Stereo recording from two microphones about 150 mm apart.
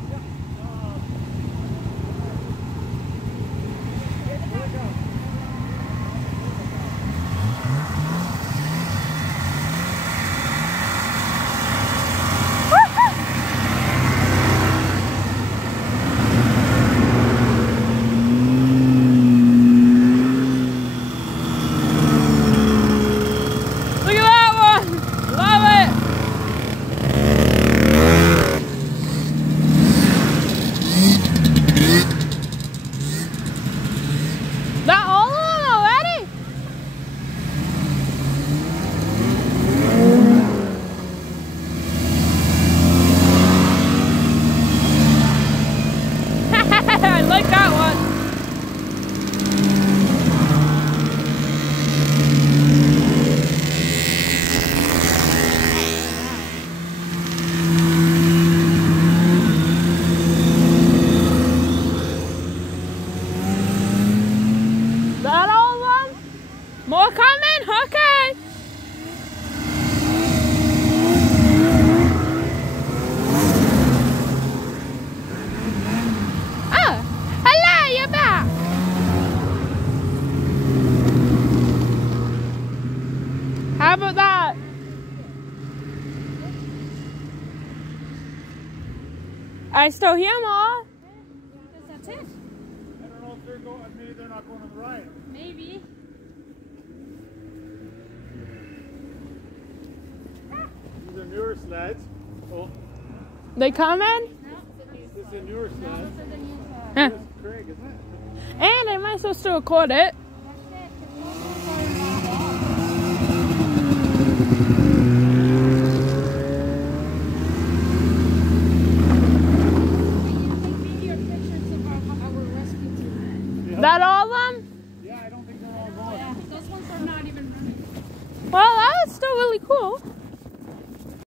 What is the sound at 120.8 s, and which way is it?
Vehicle, 50° right (ahead or behind).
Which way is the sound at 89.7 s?
15° right (ahead or behind).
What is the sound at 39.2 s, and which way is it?
Vehicle, 60° right (ahead or behind).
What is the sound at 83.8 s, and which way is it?
Vehicle, 5° right (ahead or behind).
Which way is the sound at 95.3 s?
60° right (ahead or behind).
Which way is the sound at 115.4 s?
10° left (ahead or behind).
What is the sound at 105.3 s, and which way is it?
Speech, 50° right (ahead or behind).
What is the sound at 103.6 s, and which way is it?
A woman's voice, 10° right (ahead or behind).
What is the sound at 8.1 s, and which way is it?
Vehicle, 25° right (ahead or behind).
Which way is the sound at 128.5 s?
10° left (ahead or behind).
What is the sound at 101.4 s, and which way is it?
Speech, 35° right (ahead or behind).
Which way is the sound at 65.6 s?
15° right (ahead or behind).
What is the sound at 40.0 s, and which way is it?
Vehicle, 30° right (ahead or behind).